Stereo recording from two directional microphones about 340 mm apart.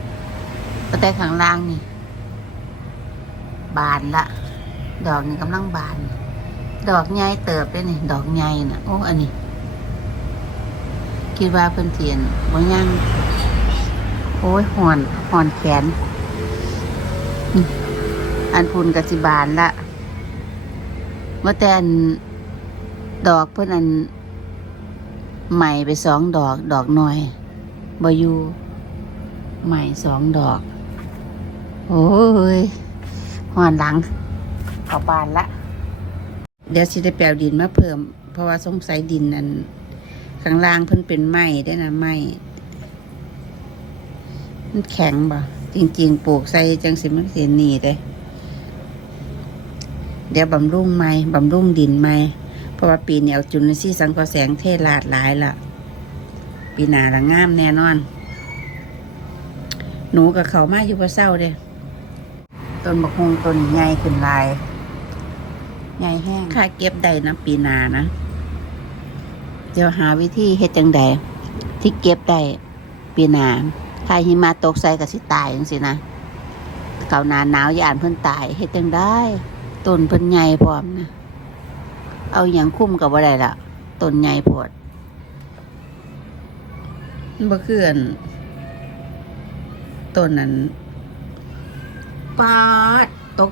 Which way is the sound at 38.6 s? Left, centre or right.
Centre.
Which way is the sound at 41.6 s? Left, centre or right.
Right.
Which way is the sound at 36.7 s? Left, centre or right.
Centre.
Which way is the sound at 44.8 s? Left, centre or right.
Centre.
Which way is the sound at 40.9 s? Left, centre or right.
Left.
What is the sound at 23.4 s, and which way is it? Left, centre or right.
A woman's voice, centre.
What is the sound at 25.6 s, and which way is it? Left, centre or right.
A woman's voice, centre.